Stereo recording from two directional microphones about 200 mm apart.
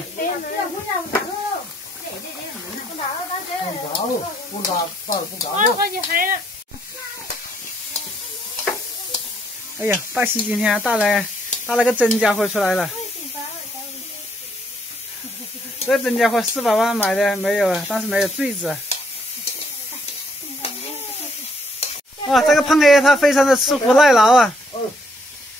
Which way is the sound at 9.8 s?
10° right (ahead or behind).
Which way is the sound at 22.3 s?
Centre (ahead or behind).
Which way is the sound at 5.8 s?
45° right (ahead or behind).